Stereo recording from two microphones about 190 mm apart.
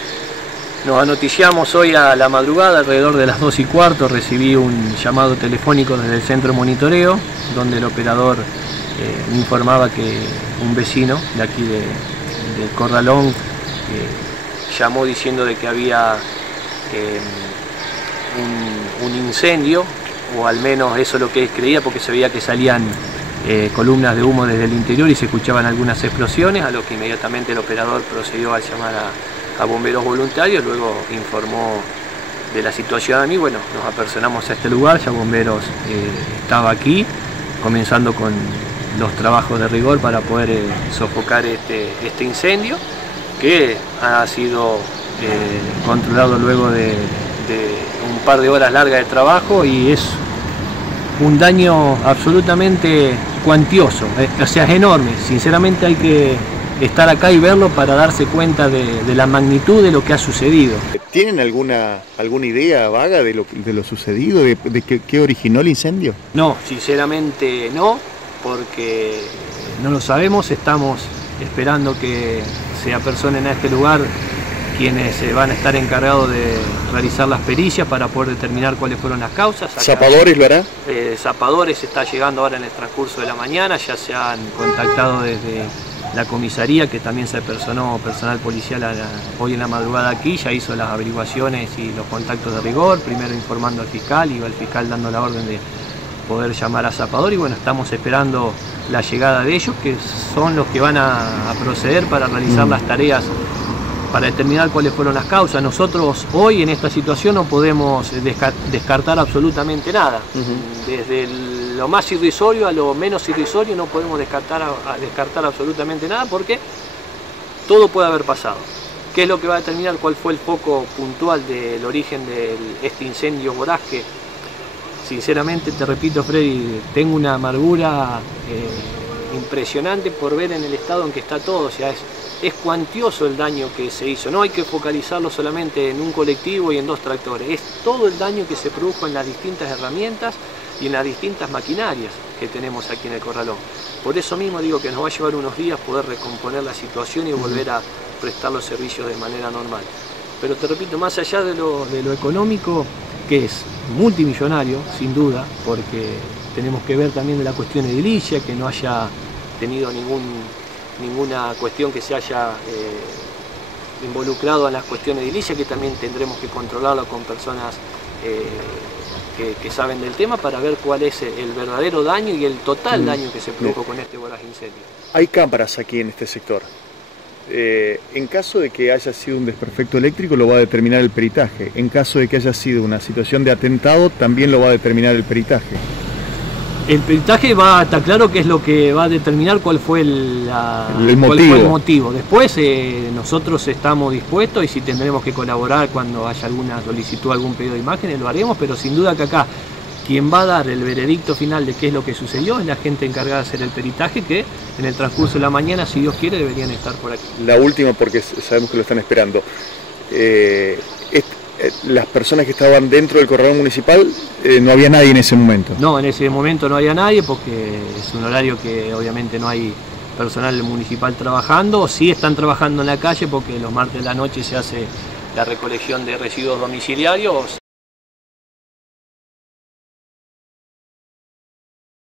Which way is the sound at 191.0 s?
55° left (ahead or behind).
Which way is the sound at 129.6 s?
Centre (ahead or behind).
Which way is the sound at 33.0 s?
Centre (ahead or behind).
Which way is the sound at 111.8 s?
5° right (ahead or behind).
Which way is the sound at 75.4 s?
Centre (ahead or behind).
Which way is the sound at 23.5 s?
Centre (ahead or behind).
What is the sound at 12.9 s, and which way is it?
Speech, centre (ahead or behind).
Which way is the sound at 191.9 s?
Centre (ahead or behind).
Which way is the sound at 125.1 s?
Centre (ahead or behind).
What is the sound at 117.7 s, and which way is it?
Speech, centre (ahead or behind).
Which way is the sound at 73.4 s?
Centre (ahead or behind).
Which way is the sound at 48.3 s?
5° right (ahead or behind).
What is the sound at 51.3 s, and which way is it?
Speech, centre (ahead or behind).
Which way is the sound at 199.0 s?
Centre (ahead or behind).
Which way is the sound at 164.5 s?
Centre (ahead or behind).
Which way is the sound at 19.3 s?
Centre (ahead or behind).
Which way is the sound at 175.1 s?
55° left (ahead or behind).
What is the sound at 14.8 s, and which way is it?
Speech, 5° right (ahead or behind).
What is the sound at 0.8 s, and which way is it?
Speech, 5° right (ahead or behind).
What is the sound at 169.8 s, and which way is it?
Speech, centre (ahead or behind).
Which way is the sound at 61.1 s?
45° left (ahead or behind).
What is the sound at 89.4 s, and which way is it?
Speech, centre (ahead or behind).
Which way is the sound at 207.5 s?
60° left (ahead or behind).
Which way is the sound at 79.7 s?
55° left (ahead or behind).